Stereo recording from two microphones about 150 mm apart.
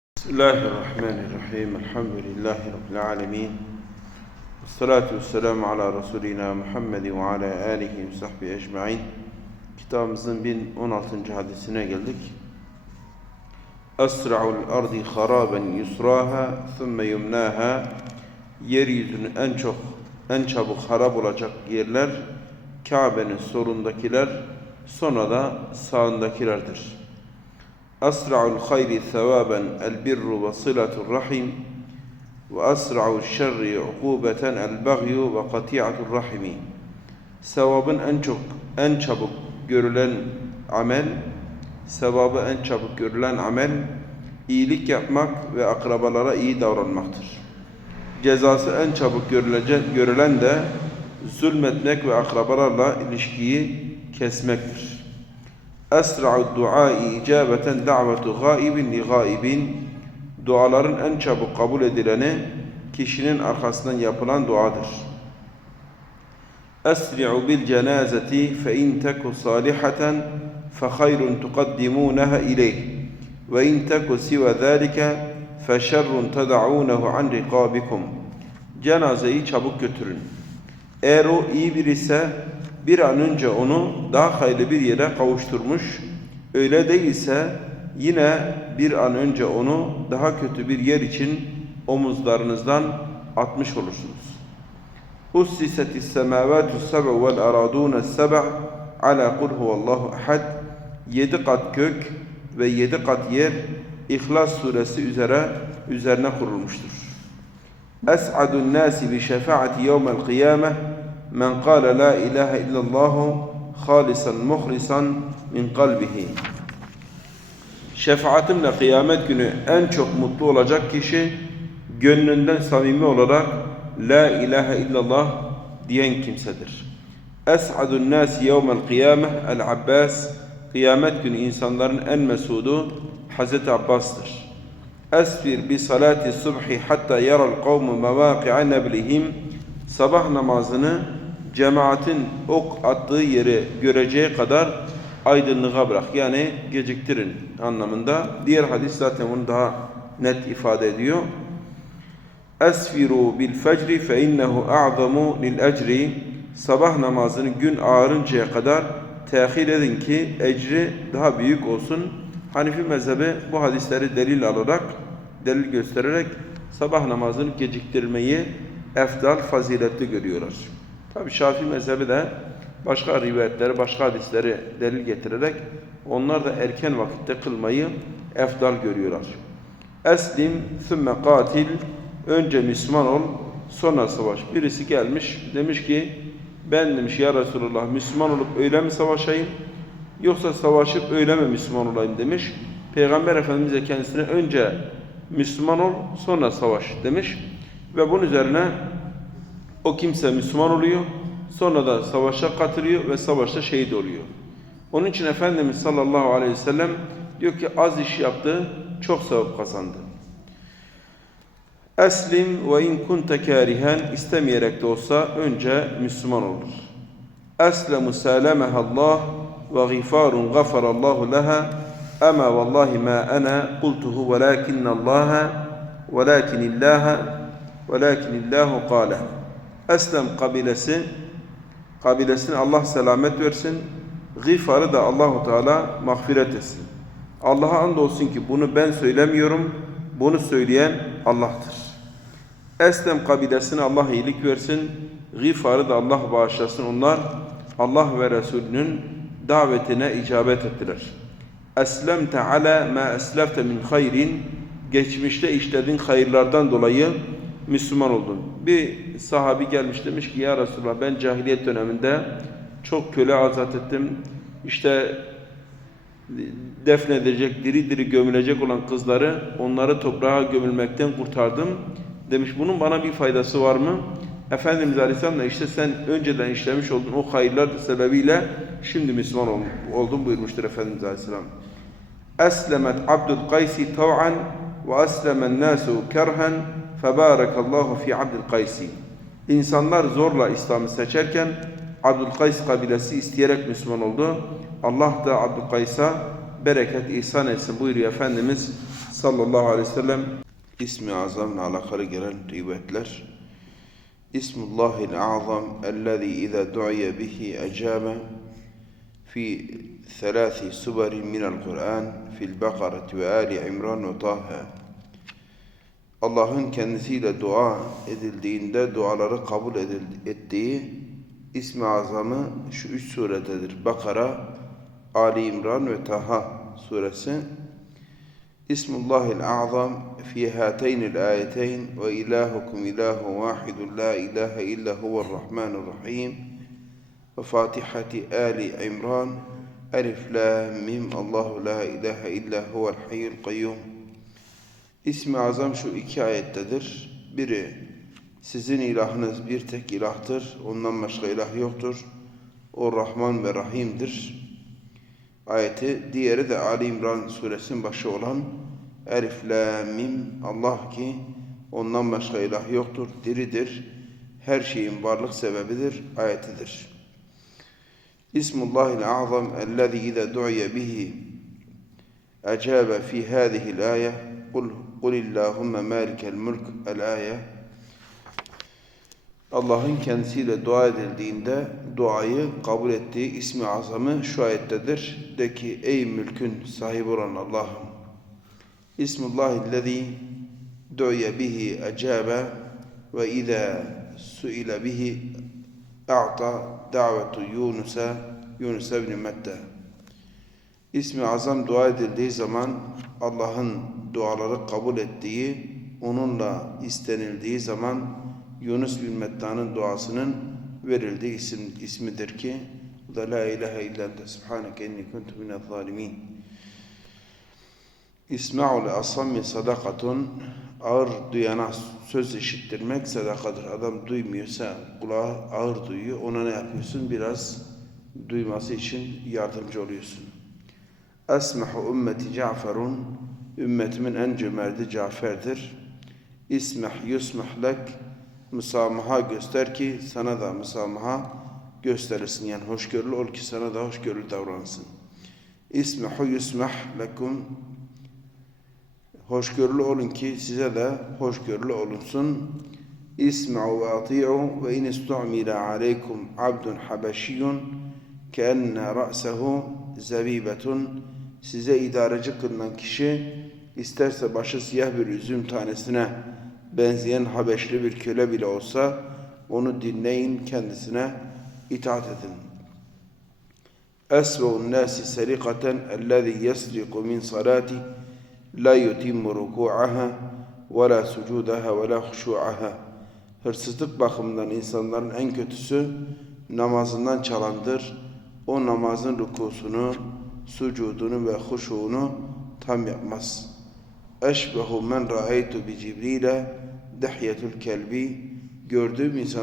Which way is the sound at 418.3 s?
5° left (ahead or behind).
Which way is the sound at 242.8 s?
20° left (ahead or behind).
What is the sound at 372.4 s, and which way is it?
A man's voice, 10° left (ahead or behind).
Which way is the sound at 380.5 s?
Centre (ahead or behind).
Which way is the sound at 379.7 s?
5° left (ahead or behind).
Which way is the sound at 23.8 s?
15° left (ahead or behind).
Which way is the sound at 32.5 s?
15° left (ahead or behind).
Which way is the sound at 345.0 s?
5° left (ahead or behind).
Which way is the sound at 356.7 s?
5° left (ahead or behind).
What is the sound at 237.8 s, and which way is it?
A man's voice, 15° left (ahead or behind).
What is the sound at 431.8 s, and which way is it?
A man's voice, centre (ahead or behind).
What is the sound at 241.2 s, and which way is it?
A man's voice, 15° left (ahead or behind).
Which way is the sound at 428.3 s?
Centre (ahead or behind).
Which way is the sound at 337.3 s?
5° left (ahead or behind).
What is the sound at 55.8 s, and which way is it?
A man's voice, 15° left (ahead or behind).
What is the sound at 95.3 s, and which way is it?
A man's voice, 10° left (ahead or behind).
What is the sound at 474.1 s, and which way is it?
A man's voice, 5° left (ahead or behind).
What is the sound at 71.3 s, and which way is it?
A man's voice, 10° left (ahead or behind).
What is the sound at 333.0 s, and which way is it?
A man's voice, 5° left (ahead or behind).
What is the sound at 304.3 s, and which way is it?
A man's voice, 5° left (ahead or behind).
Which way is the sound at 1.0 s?
10° left (ahead or behind).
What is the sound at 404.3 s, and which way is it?
A man's voice, 5° left (ahead or behind).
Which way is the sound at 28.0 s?
15° left (ahead or behind).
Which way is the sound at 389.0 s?
5° left (ahead or behind).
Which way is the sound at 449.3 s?
5° left (ahead or behind).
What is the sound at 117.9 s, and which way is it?
A man's voice, 10° left (ahead or behind).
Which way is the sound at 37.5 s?
10° left (ahead or behind).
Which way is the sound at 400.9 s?
5° left (ahead or behind).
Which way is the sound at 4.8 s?
15° left (ahead or behind).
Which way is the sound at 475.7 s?
5° left (ahead or behind).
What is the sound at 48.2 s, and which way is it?
A man's voice, 15° left (ahead or behind).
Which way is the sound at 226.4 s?
10° right (ahead or behind).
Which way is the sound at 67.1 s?
10° left (ahead or behind).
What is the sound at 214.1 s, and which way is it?
A man's voice, 15° left (ahead or behind).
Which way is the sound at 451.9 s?
5° left (ahead or behind).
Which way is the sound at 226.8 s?
15° left (ahead or behind).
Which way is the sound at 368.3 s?
5° left (ahead or behind).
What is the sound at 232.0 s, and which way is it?
A man's voice, 15° left (ahead or behind).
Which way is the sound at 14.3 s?
10° left (ahead or behind).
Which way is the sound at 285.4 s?
10° left (ahead or behind).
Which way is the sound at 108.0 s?
15° left (ahead or behind).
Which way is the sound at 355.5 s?
10° left (ahead or behind).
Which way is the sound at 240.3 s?
10° right (ahead or behind).